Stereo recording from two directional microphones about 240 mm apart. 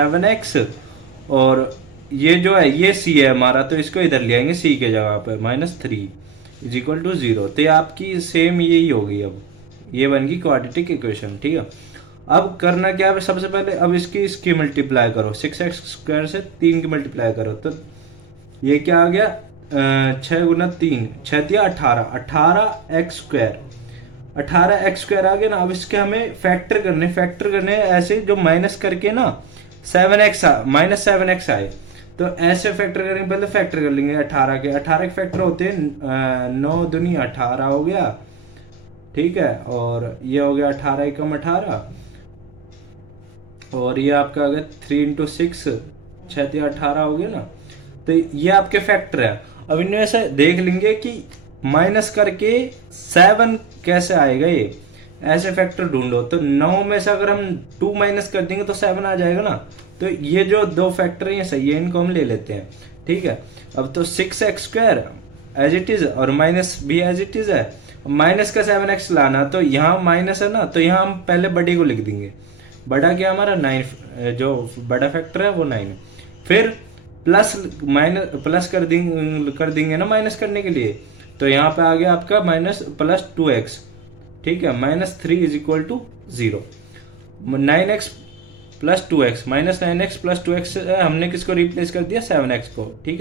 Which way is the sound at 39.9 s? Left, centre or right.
Right.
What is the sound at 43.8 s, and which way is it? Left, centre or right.
Speech, right.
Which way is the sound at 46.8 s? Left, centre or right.
Right.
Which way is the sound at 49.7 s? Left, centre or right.
Right.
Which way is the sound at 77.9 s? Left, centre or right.
Right.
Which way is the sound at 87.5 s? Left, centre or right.
Right.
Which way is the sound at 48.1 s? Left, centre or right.
Right.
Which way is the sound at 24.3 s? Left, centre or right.
Right.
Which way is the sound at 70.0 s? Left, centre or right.
Right.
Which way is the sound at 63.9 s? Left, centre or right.
Right.